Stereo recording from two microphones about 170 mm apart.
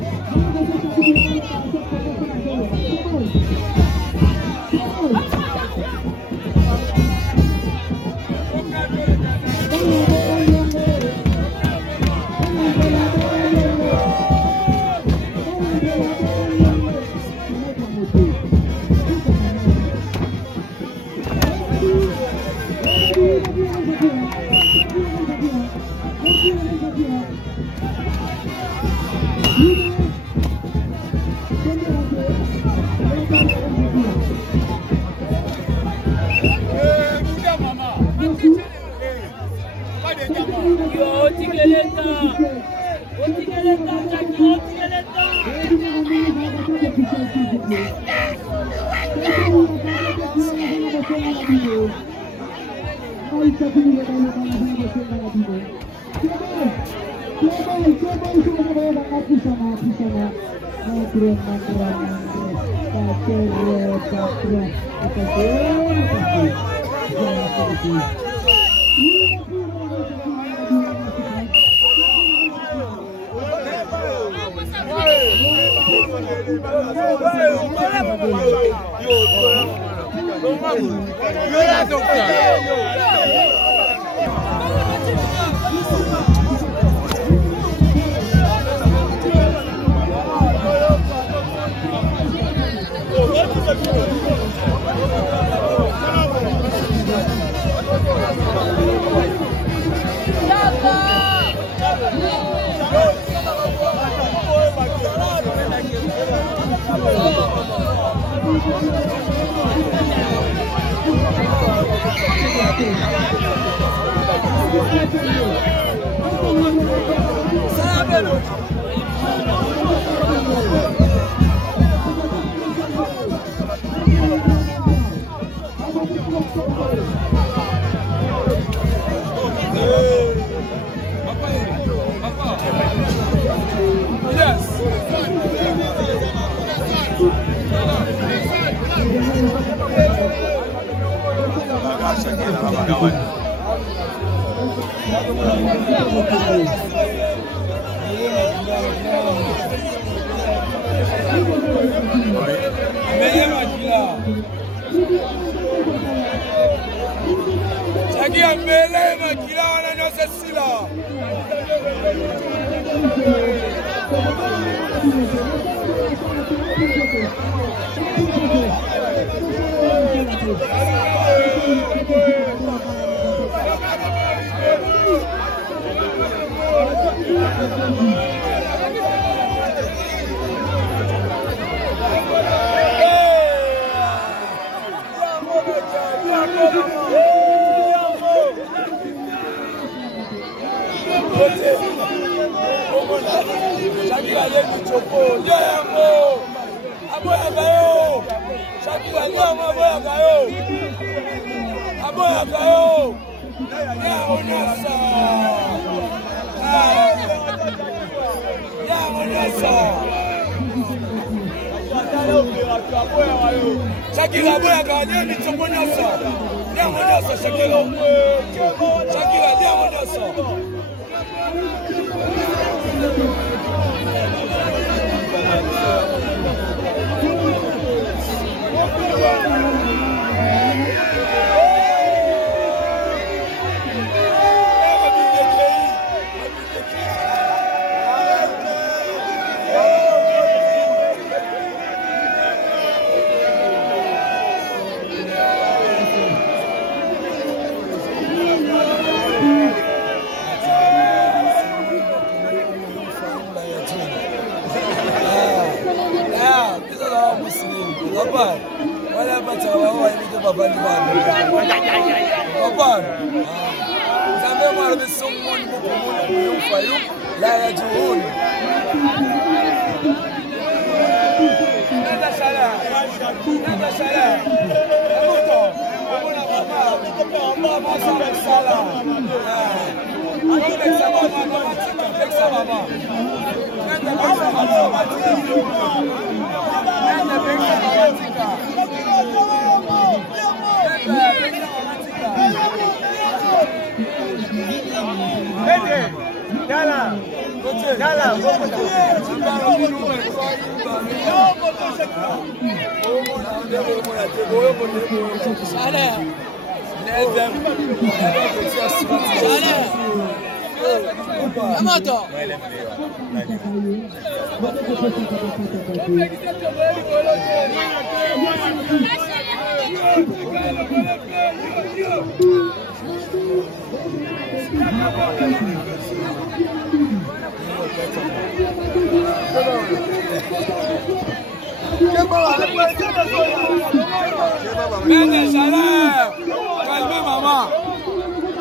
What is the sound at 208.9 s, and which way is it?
Speech, 55° right (ahead or behind).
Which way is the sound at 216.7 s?
50° right (ahead or behind).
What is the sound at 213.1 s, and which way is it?
Speech, 55° left (ahead or behind).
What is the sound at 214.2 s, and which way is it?
Speech, 50° right (ahead or behind).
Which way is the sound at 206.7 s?
55° right (ahead or behind).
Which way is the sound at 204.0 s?
50° right (ahead or behind).